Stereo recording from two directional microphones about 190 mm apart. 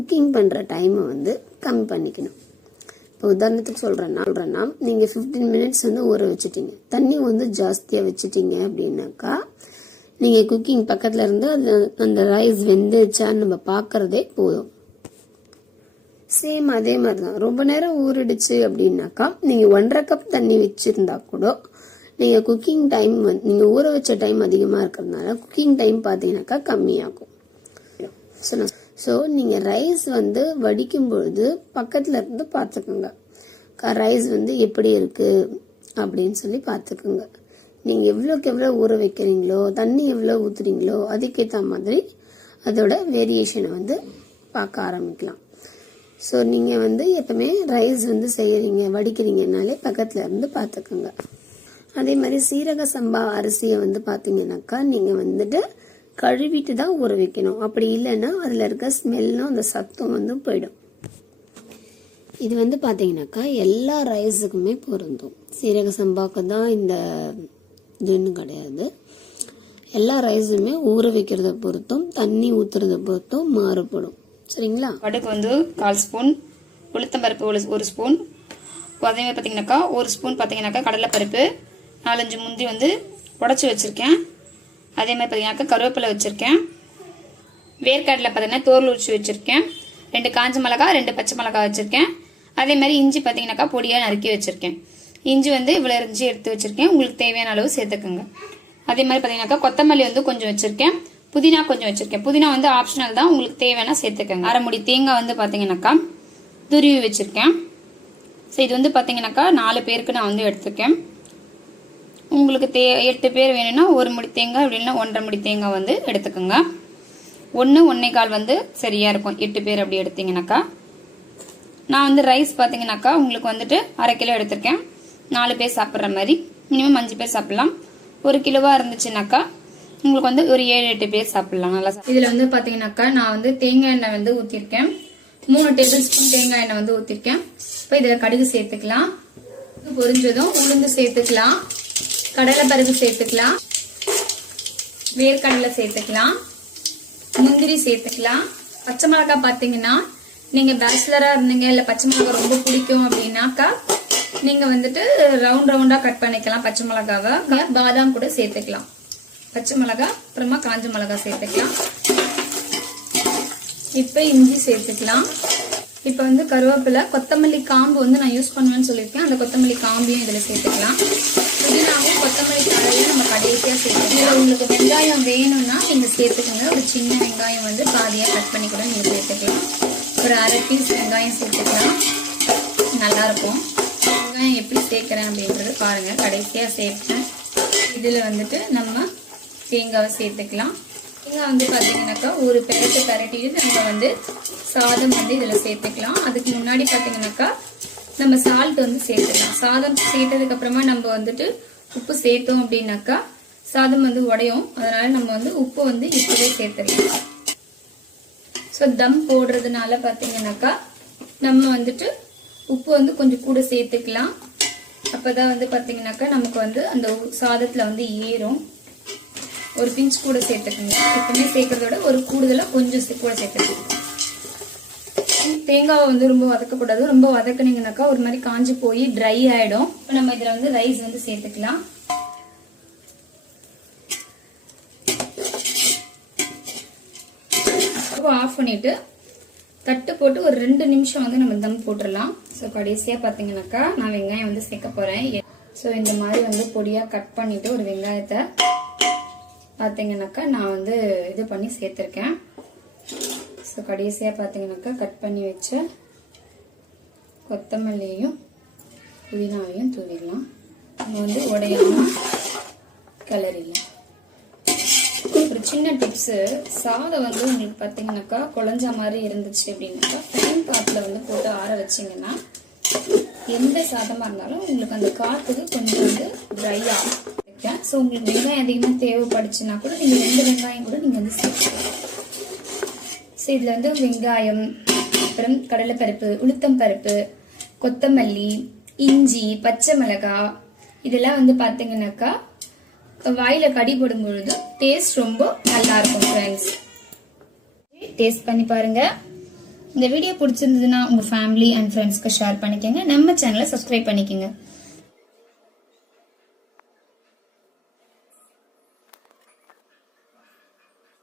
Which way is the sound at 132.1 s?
60° right (ahead or behind).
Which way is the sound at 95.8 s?
Centre (ahead or behind).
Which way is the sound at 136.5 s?
65° right (ahead or behind).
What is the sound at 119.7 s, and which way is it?
A woman's voice, centre (ahead or behind).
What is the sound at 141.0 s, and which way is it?
A woman's voice, 60° right (ahead or behind).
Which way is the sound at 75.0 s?
5° right (ahead or behind).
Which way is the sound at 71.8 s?
30° left (ahead or behind).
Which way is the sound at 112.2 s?
Centre (ahead or behind).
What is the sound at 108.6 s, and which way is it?
A woman's voice, centre (ahead or behind).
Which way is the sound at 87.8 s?
5° right (ahead or behind).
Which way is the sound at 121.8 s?
Centre (ahead or behind).